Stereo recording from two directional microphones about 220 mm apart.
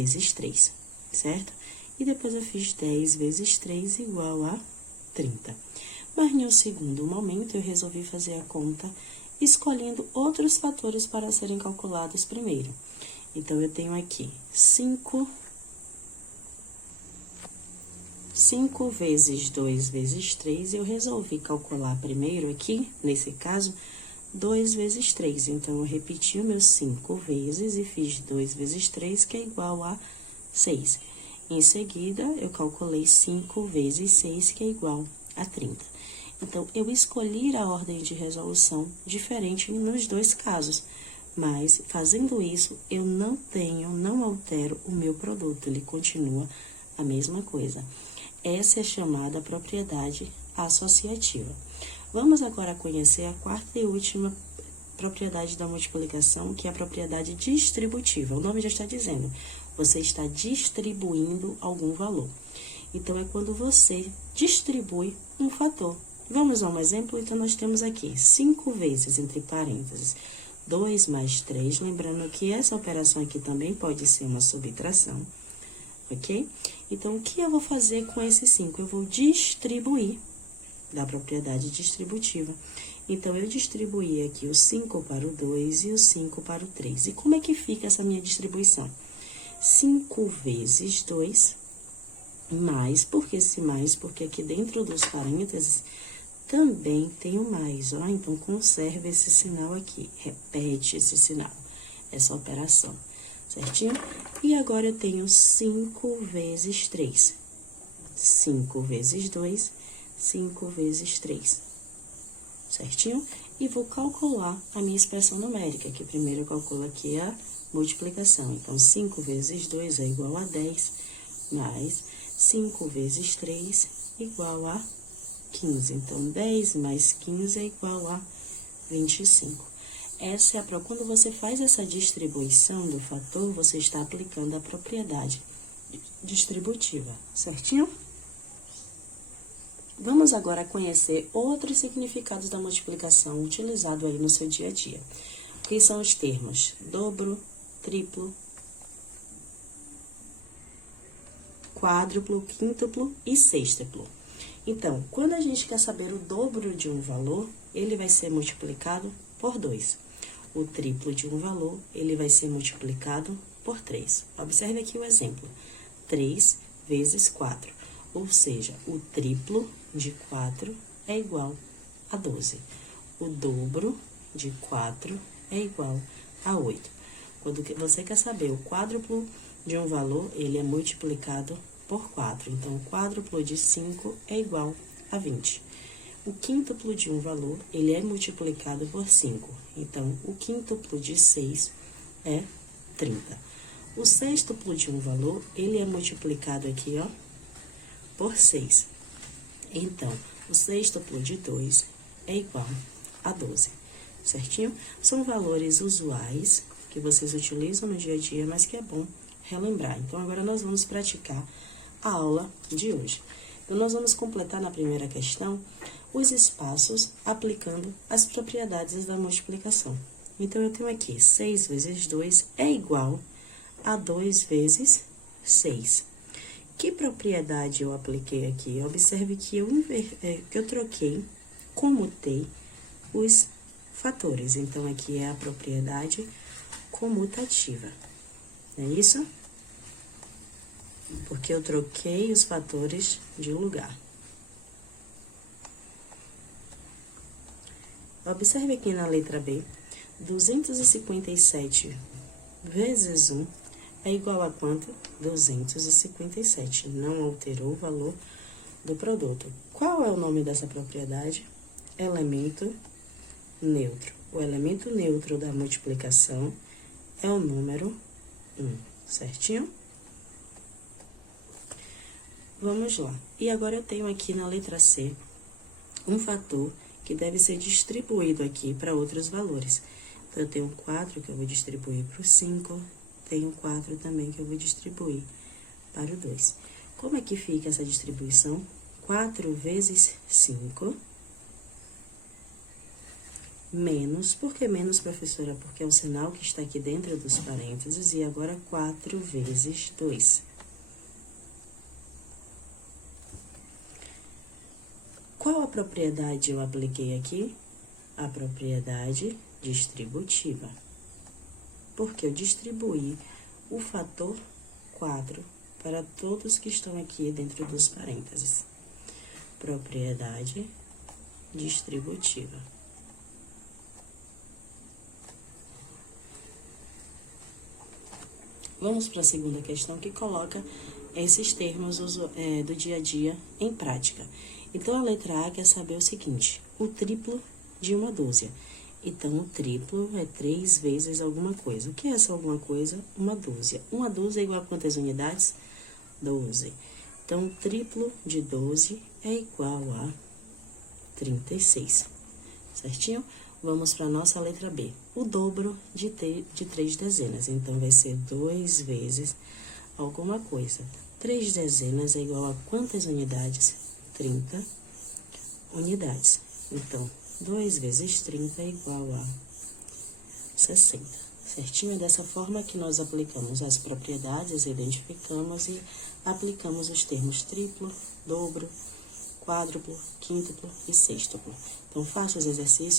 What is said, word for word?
vezes três, certo? E depois eu fiz dez vezes três igual a trinta. Mas, em um segundo momento, eu resolvi fazer a conta escolhendo outros fatores para serem calculados primeiro. Então, eu tenho aqui cinco, cinco vezes dois vezes três, eu resolvi calcular primeiro aqui, nesse caso, dois vezes três. Então, eu repeti o meu cinco vezes e fiz dois vezes três, que é igual a seis. Em seguida, eu calculei cinco vezes seis, que é igual a trinta. Então, eu escolhi a ordem de resolução diferente nos dois casos, mas, fazendo isso, eu não tenho, não altero o meu produto, ele continua a mesma coisa. Essa é chamada propriedade associativa. Vamos agora conhecer a quarta e última propriedade da multiplicação, que é a propriedade distributiva. O nome já está dizendo, você está distribuindo algum valor. Então, é quando você distribui um fator. Vamos a um exemplo? Então, nós temos aqui cinco vezes, entre parênteses, dois mais três. Lembrando que essa operação aqui também pode ser uma subtração, ok? Então, o que eu vou fazer com esse cinco? Eu vou distribuir da propriedade distributiva. Então, eu distribuí aqui o cinco para o dois e o cinco para o três. E como é que fica essa minha distribuição? cinco vezes dois, mais, por que esse mais? Porque aqui dentro dos parênteses também tem o mais, ó. Então, conserva esse sinal aqui, repete esse sinal, essa operação, certinho? E agora, eu tenho cinco vezes três. cinco vezes dois, cinco vezes três, certinho? E vou calcular a minha expressão numérica, que primeiro eu calculo aqui a multiplicação. Então, cinco vezes dois é igual a dez, mais cinco vezes três igual a quinze. Então, dez mais quinze é igual a vinte e cinco. Essa é a, quando você faz essa distribuição do fator, você está aplicando a propriedade distributiva, certinho? Vamos agora conhecer outros significados da multiplicação utilizado aí no seu dia a dia. Que são os termos dobro, triplo, quádruplo, quíntuplo e sextuplo. Então, quando a gente quer saber o dobro de um valor, ele vai ser multiplicado por dois. O triplo de um valor, ele vai ser multiplicado por três. Observe aqui o exemplo. três vezes quatro. Ou seja, o triplo de quatro é igual a doze. O dobro de quatro é igual a oito. Quando você quer saber o quádruplo de um valor, ele é multiplicado por quatro. Então, o quádruplo de cinco é igual a vinte. O quíntuplo de um valor, ele é multiplicado por cinco. Então, o quíntuplo de seis é trinta. O sextuplo de um valor, ele é multiplicado aqui, ó, por seis. Então, o sextuplo de dois é igual a doze, certinho? São valores usuais que vocês utilizam no dia a dia, mas que é bom relembrar. Então, agora nós vamos praticar a aula de hoje. Então, nós vamos completar na primeira questão os espaços aplicando as propriedades da multiplicação. Então, eu tenho aqui seis vezes dois é igual a dois vezes seis. Que propriedade eu apliquei aqui? Observe que eu, inver... que eu troquei, comutei os fatores. Então, aqui é a propriedade comutativa. Não é isso? Porque eu troquei os fatores de lugar. Observe aqui na letra B, duzentos e cinquenta e sete vezes um é igual a quanto? duzentos e cinquenta e sete. Não alterou o valor do produto. Qual é o nome dessa propriedade? Elemento neutro. O elemento neutro da multiplicação é o número um, certinho? Vamos lá. E agora eu tenho aqui na letra C um fator que deve ser distribuído aqui para outros valores. Então, eu tenho quatro que eu vou distribuir para o cinco, tenho quatro também que eu vou distribuir para o dois. Como é que fica essa distribuição? quatro vezes cinco, menos, por que menos, professora? Porque é o sinal que está aqui dentro dos parênteses, e agora quatro vezes dois. Qual a propriedade eu apliquei aqui? A propriedade distributiva. Porque eu distribuí o fator quatro para todos que estão aqui dentro dos parênteses. Propriedade distributiva. Vamos para a segunda questão, que coloca esses termos é, do dia a dia em prática. Então, a letra A quer saber o seguinte: o triplo de uma dúzia. Então, o triplo é três vezes alguma coisa. O que é essa alguma coisa? Uma dúzia. Uma dúzia é igual a quantas unidades? doze. Então, o triplo de doze é igual a trinta e seis. Certinho? Vamos para a nossa letra B. O dobro de, de três dezenas. Então, vai ser dois vezes alguma coisa. três dezenas é igual a quantas unidades? trinta unidades. Então, dois vezes trinta é igual a sessenta. Certinho? É dessa forma que nós aplicamos as propriedades, identificamos e aplicamos os termos triplo, dobro, quádruplo, quíntuplo e sextuplo. Então, faça os exercícios.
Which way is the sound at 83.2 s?
35° right (ahead or behind).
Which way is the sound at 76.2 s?
30° right (ahead or behind).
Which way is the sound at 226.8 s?
40° right (ahead or behind).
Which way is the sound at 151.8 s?
35° right (ahead or behind).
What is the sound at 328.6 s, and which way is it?
Speech, 30° right (ahead or behind).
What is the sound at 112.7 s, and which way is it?
Speech, 30° right (ahead or behind).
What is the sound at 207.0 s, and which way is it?
Speech, 35° right (ahead or behind).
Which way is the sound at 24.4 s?
35° right (ahead or behind).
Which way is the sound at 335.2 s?
30° right (ahead or behind).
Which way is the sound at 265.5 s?
40° right (ahead or behind).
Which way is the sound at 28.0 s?
30° right (ahead or behind).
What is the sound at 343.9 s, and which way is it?
Speech, 30° right (ahead or behind).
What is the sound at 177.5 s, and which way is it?
Speech, 30° right (ahead or behind).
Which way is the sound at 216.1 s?
25° right (ahead or behind).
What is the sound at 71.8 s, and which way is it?
Speech, 30° right (ahead or behind).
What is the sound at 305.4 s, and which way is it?
Speech, 35° right (ahead or behind).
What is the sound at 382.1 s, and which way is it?
Speech, 25° right (ahead or behind).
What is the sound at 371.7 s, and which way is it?
Speech, 30° right (ahead or behind).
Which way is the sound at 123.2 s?
30° right (ahead or behind).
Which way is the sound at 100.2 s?
30° right (ahead or behind).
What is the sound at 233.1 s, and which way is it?
Speech, 45° right (ahead or behind).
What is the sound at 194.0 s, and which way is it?
Speech, 35° right (ahead or behind).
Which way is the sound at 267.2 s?
35° right (ahead or behind).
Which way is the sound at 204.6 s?
35° right (ahead or behind).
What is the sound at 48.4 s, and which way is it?
Speech, 30° right (ahead or behind).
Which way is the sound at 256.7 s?
40° right (ahead or behind).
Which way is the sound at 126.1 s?
35° right (ahead or behind).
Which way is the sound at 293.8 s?
40° right (ahead or behind).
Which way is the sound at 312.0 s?
35° right (ahead or behind).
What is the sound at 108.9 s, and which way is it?
Speech, 35° right (ahead or behind).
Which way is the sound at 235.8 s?
40° right (ahead or behind).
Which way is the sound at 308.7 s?
35° right (ahead or behind).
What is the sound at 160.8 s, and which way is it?
Speech, 35° right (ahead or behind).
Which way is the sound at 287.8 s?
35° right (ahead or behind).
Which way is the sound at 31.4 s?
30° right (ahead or behind).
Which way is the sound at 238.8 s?
40° right (ahead or behind).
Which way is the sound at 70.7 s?
35° right (ahead or behind).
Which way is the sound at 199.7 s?
35° right (ahead or behind).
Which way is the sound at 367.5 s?
35° right (ahead or behind).